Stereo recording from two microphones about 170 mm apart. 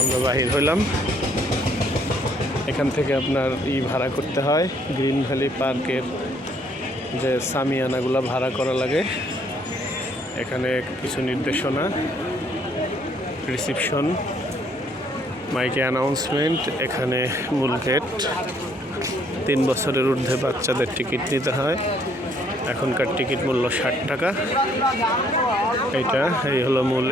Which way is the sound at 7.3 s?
15° left (ahead or behind).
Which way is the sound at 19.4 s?
15° right (ahead or behind).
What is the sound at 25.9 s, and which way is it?
Speech, 10° right (ahead or behind).